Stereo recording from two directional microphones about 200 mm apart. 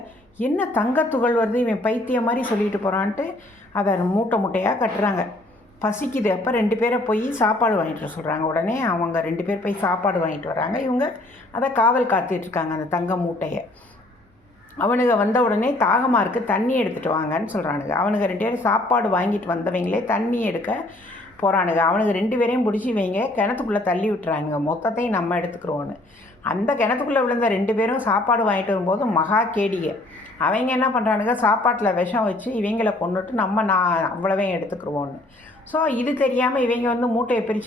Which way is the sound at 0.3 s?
10° left (ahead or behind).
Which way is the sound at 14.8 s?
10° left (ahead or behind).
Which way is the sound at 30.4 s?
10° left (ahead or behind).